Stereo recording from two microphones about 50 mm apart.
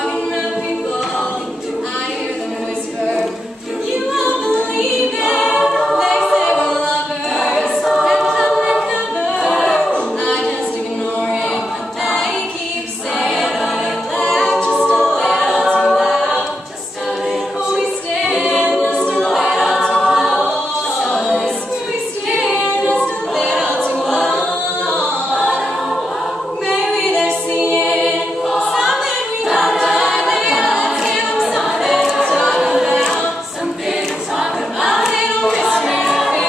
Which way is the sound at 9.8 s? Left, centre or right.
Left.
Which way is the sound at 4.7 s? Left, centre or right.
Centre.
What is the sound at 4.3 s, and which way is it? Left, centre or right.
Music, left.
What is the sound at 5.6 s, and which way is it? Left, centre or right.
Choir, centre.